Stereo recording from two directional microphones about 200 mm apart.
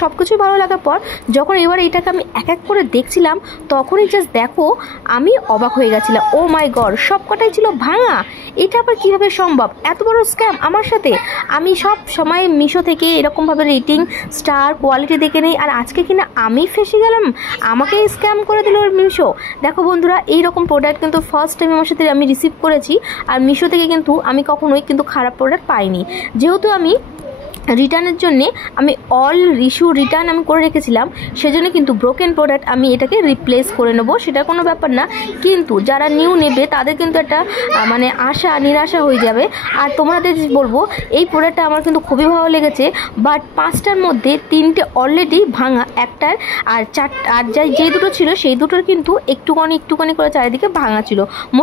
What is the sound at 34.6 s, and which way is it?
Speech, 15° left (ahead or behind).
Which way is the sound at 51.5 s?
5° left (ahead or behind).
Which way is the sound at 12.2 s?
10° left (ahead or behind).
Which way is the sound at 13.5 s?
10° left (ahead or behind).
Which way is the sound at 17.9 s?
20° left (ahead or behind).